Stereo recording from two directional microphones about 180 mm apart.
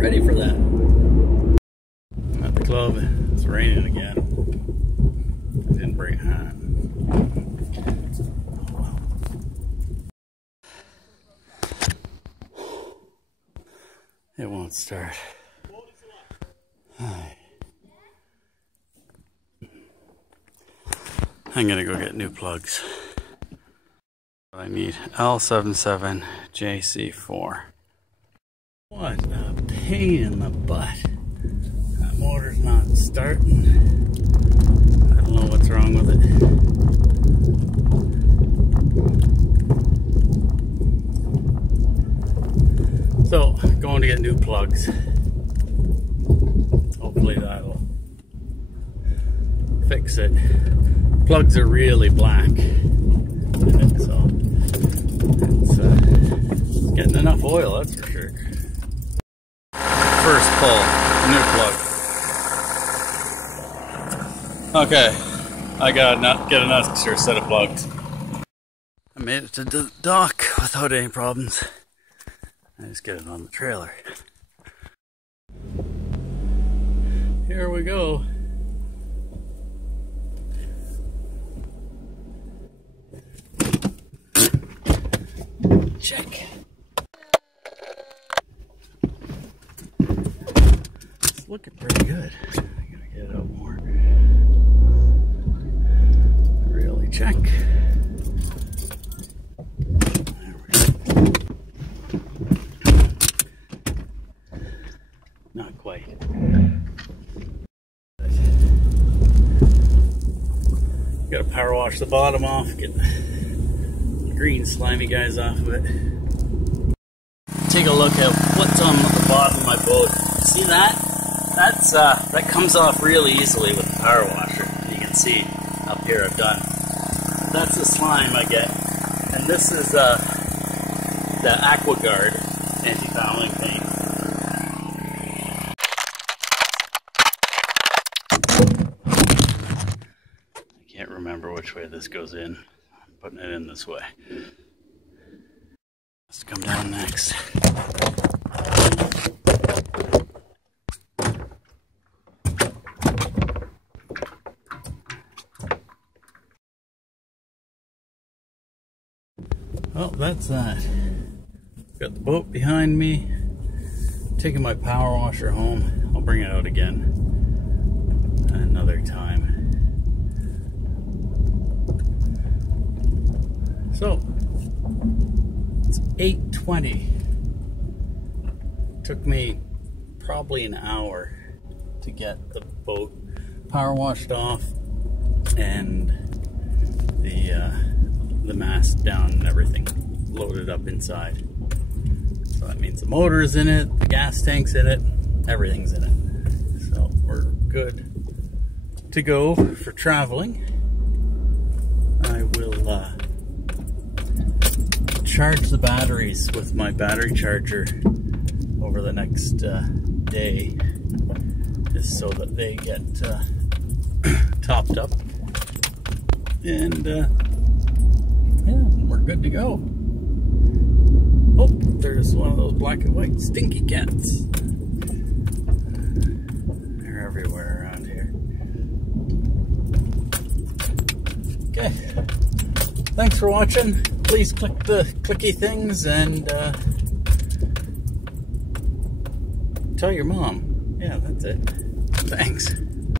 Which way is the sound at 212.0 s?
15° right (ahead or behind).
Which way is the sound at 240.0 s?
15° right (ahead or behind).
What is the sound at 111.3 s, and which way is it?
Speech, 15° right (ahead or behind).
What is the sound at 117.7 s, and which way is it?
Speech, 20° left (ahead or behind).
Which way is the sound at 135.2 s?
25° right (ahead or behind).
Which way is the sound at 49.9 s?
5° right (ahead or behind).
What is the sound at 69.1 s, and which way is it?
Speech, 10° left (ahead or behind).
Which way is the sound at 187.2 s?
15° right (ahead or behind).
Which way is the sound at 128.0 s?
25° left (ahead or behind).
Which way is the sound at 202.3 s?
15° right (ahead or behind).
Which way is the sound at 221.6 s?
15° right (ahead or behind).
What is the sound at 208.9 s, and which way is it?
Speech, 20° right (ahead or behind).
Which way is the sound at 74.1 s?
10° right (ahead or behind).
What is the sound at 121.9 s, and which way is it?
Speech, 20° left (ahead or behind).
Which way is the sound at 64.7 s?
Centre (ahead or behind).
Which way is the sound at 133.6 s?
10° right (ahead or behind).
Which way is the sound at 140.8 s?
Centre (ahead or behind).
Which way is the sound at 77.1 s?
10° right (ahead or behind).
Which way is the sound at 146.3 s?
5° right (ahead or behind).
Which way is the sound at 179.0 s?
15° right (ahead or behind).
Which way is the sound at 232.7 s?
20° right (ahead or behind).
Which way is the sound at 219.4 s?
25° right (ahead or behind).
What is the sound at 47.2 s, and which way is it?
Speech, 15° right (ahead or behind).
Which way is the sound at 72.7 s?
20° right (ahead or behind).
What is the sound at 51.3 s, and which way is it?
Speech, 5° right (ahead or behind).